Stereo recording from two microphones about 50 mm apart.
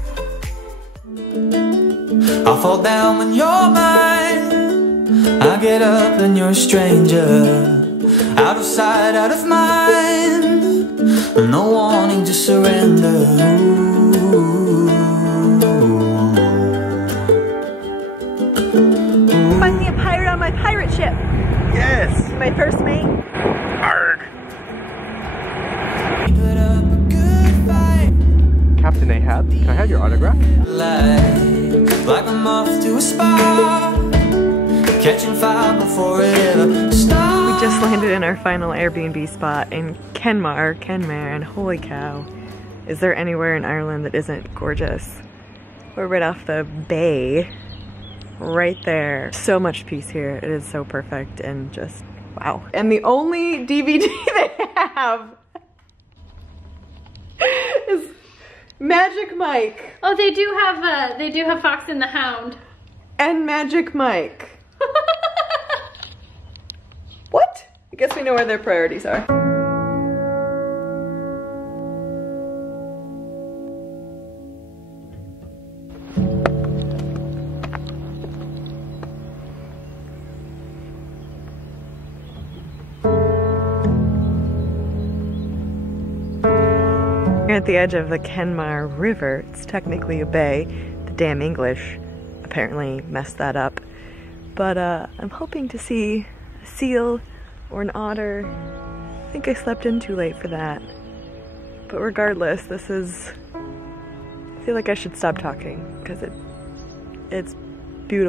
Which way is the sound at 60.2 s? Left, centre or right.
Right.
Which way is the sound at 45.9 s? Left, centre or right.
Centre.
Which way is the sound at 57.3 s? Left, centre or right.
Right.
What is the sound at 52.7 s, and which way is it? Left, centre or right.
A woman's voice, centre.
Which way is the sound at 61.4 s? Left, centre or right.
Left.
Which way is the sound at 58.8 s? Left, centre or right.
Centre.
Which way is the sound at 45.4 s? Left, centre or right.
Left.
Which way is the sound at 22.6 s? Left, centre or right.
Left.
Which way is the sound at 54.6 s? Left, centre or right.
Centre.